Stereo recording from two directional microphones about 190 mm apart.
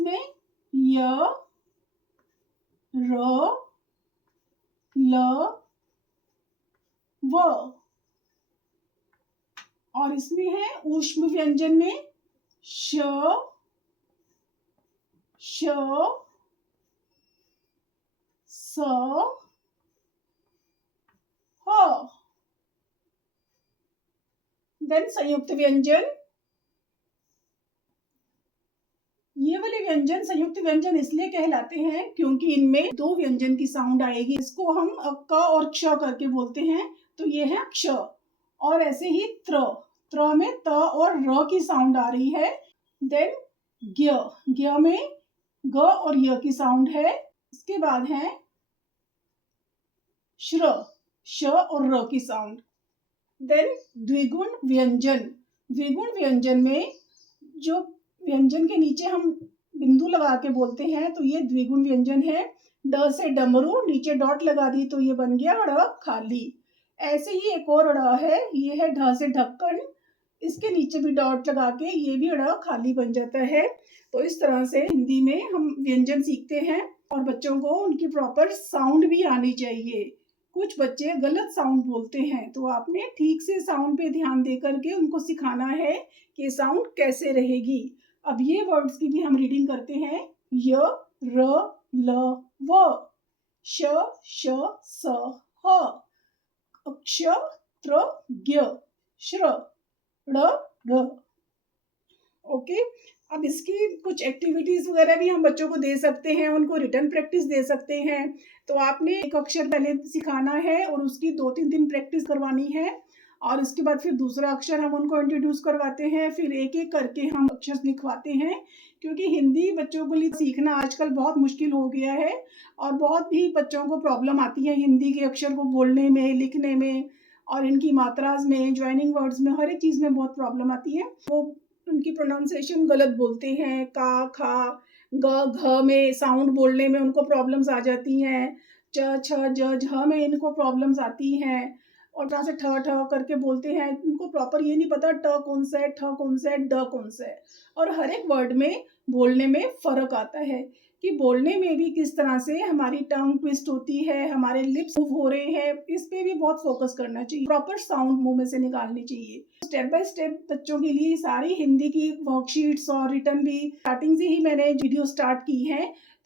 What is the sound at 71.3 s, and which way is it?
A woman's voice, 35° right (ahead or behind).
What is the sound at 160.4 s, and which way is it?
Speech, 40° right (ahead or behind).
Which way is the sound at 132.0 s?
50° right (ahead or behind).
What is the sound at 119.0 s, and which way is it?
A woman's voice, 40° right (ahead or behind).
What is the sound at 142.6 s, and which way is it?
Speech, 45° right (ahead or behind).